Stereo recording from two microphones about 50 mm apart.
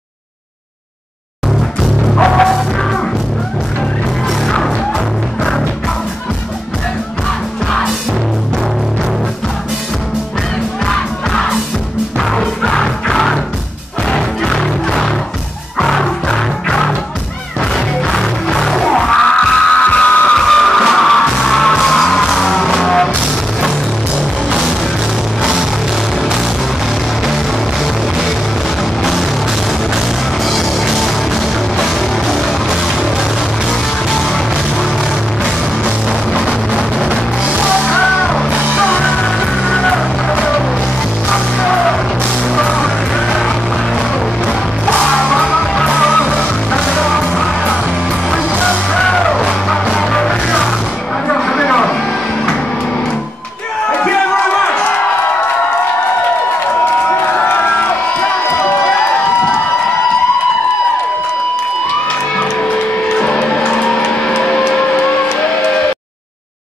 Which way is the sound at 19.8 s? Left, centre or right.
Left.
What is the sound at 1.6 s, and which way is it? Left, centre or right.
Music, centre.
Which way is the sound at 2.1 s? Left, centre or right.
Centre.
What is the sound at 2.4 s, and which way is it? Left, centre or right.
Music, centre.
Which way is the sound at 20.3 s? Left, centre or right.
Centre.